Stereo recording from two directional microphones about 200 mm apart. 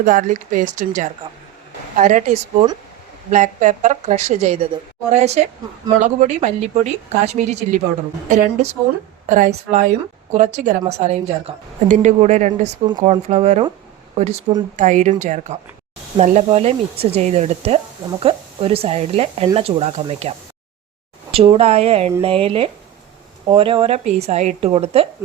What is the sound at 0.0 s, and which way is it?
A woman's voice, 40° right (ahead or behind).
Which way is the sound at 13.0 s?
35° right (ahead or behind).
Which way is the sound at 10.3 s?
40° right (ahead or behind).